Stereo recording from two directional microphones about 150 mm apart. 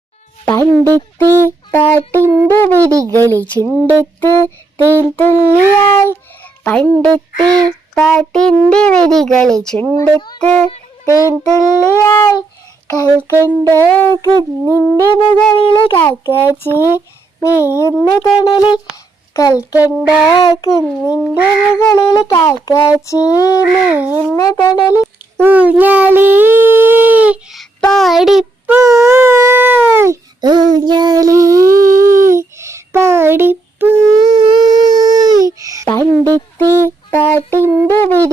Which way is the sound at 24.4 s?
25° left (ahead or behind).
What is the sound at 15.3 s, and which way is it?
Cat, 10° left (ahead or behind).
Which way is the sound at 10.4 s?
10° left (ahead or behind).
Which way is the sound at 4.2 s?
15° left (ahead or behind).